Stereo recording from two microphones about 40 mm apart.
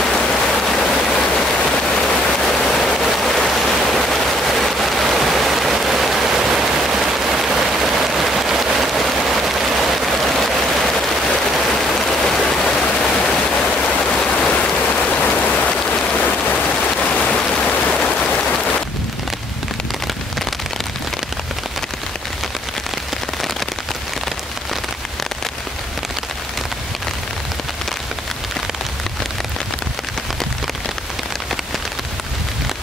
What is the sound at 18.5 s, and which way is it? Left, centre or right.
Rain, left.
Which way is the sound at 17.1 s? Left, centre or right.
Left.